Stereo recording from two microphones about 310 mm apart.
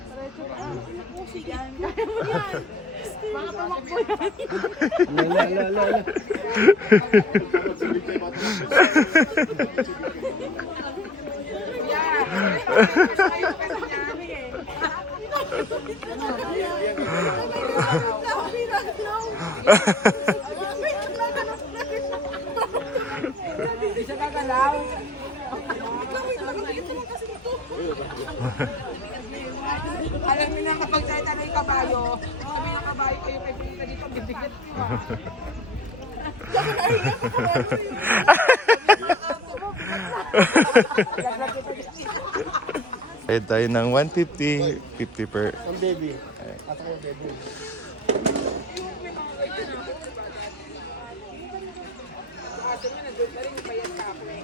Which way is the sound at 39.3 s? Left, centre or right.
Centre.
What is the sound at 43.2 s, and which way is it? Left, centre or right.
A man's voice, centre.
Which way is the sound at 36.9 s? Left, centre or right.
Centre.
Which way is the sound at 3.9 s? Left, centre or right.
Centre.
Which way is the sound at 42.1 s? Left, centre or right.
Centre.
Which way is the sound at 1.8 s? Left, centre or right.
Centre.